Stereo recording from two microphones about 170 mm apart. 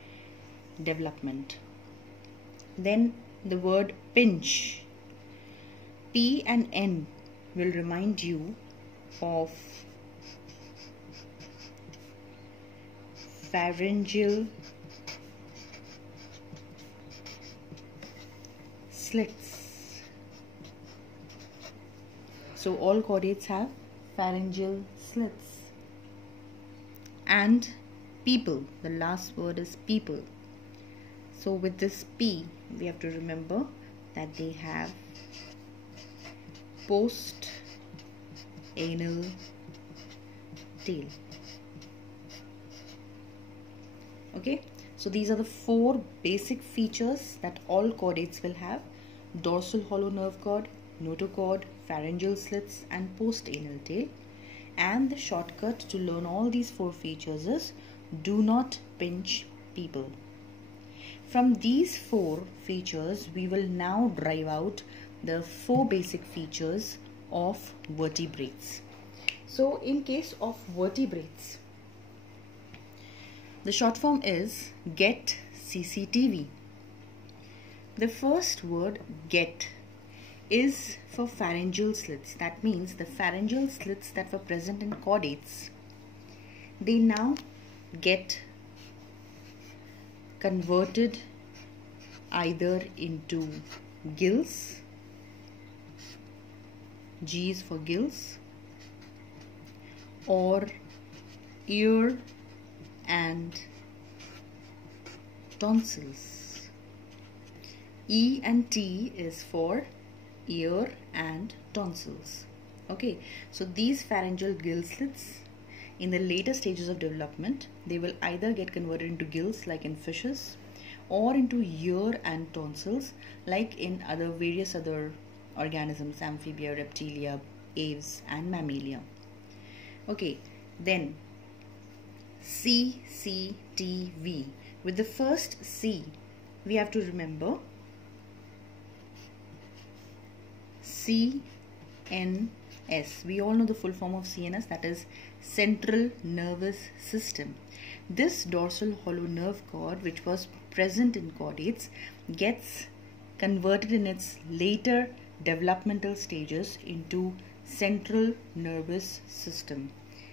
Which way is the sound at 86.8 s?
50° left (ahead or behind).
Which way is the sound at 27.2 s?
40° left (ahead or behind).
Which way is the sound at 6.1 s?
45° left (ahead or behind).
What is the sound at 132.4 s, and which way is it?
Speech, 50° left (ahead or behind).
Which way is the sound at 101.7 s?
45° left (ahead or behind).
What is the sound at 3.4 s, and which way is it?
Speech, 45° left (ahead or behind).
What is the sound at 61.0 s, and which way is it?
A woman's voice, 40° left (ahead or behind).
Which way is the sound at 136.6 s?
55° left (ahead or behind).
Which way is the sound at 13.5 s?
50° left (ahead or behind).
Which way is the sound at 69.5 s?
25° left (ahead or behind).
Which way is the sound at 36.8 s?
45° left (ahead or behind).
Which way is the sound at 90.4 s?
45° left (ahead or behind).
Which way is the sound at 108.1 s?
50° left (ahead or behind).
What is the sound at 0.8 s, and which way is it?
Speech, 40° left (ahead or behind).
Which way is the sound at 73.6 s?
45° left (ahead or behind).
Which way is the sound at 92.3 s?
40° left (ahead or behind).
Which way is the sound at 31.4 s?
45° left (ahead or behind).